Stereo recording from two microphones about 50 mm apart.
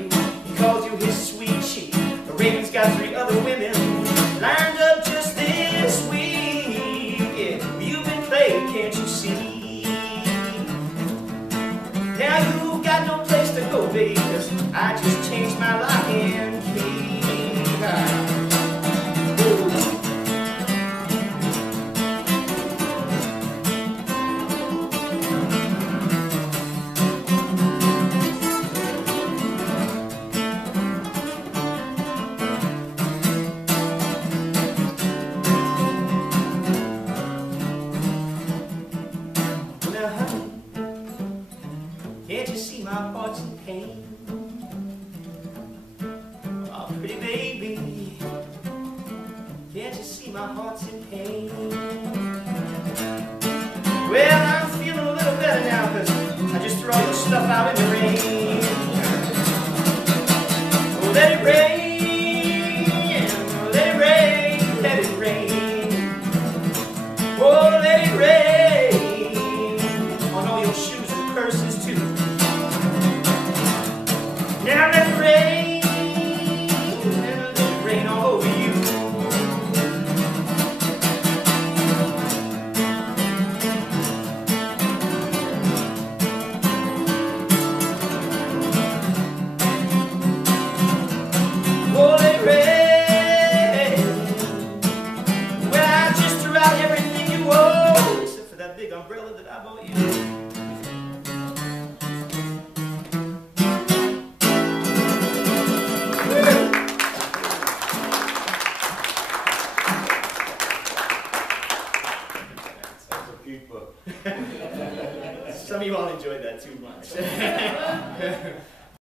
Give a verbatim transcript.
He calls you his sweet cheek. Raven's got three other women lined up just this week. Yeah, you've been played, can't you see? Now you got no place to go, baby, 'cause I just changed my lock and key. Can't you see my heart's in pain? Oh, pretty baby, can't you see my heart's in pain? Well, I'm feeling a little better now, 'cause I just threw all your stuff out in the rain. Oh, let it rain, let it rain, let it rain. Oh, let it rain on all your shoes and purses too. Now let it rain, let it rain all over you. Oh, let it rain. Well, I just threw out everything you owe, except for that big umbrella that I bought you. Some of you all enjoyed that too much.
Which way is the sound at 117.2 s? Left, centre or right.
Centre.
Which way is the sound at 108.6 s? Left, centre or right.
Centre.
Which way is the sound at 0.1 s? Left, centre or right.
Centre.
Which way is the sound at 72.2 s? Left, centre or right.
Centre.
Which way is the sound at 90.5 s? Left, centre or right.
Centre.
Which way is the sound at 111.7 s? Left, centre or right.
Centre.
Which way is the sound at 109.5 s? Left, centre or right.
Centre.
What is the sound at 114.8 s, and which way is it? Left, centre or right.
Chuckle, centre.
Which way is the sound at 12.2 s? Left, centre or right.
Centre.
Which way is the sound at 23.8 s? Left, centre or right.
Centre.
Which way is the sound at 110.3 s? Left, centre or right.
Centre.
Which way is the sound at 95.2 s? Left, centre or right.
Centre.